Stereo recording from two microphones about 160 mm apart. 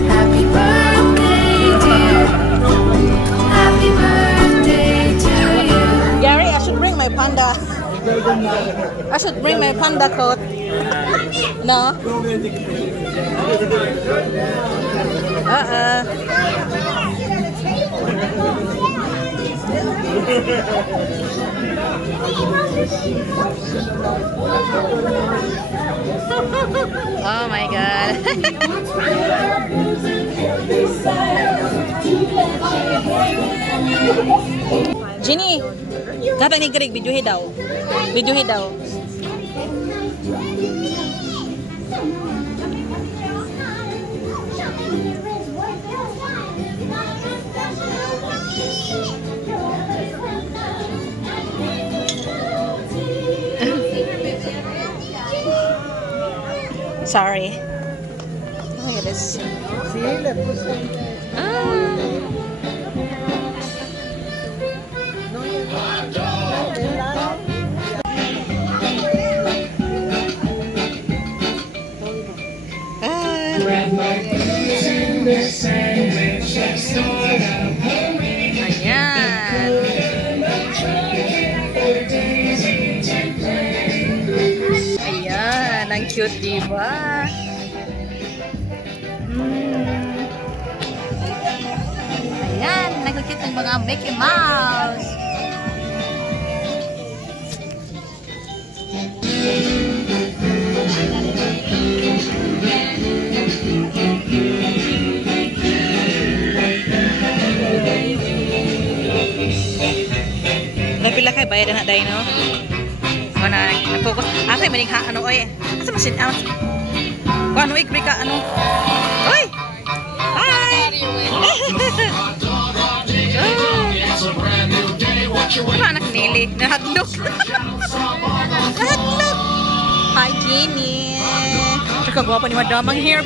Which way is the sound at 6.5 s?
25° left (ahead or behind).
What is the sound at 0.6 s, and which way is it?
Music, centre (ahead or behind).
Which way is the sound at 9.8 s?
20° left (ahead or behind).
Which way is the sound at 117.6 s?
10° left (ahead or behind).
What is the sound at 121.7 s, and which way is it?
Music, 15° left (ahead or behind).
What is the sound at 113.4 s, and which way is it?
Speech, 10° left (ahead or behind).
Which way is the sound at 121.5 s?
40° left (ahead or behind).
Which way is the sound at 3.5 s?
Centre (ahead or behind).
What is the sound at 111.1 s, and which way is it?
A man's voice, 35° left (ahead or behind).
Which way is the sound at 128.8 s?
Centre (ahead or behind).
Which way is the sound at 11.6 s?
25° left (ahead or behind).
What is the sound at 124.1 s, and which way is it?
Music, 35° left (ahead or behind).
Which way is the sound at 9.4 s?
40° left (ahead or behind).